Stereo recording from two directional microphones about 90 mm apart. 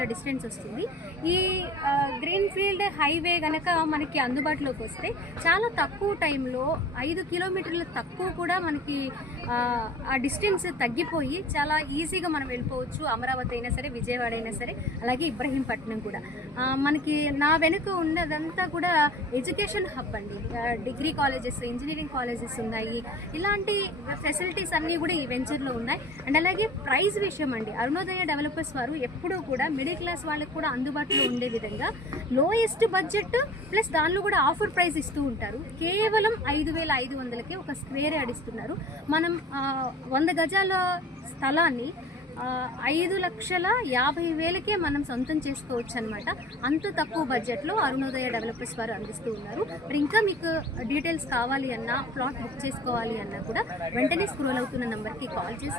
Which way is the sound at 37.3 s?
30° right (ahead or behind).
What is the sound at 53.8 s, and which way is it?
Speech, 45° right (ahead or behind).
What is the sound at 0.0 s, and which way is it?
A woman's voice, 20° right (ahead or behind).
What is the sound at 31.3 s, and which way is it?
A woman's voice, 30° right (ahead or behind).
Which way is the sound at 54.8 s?
30° right (ahead or behind).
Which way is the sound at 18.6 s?
25° right (ahead or behind).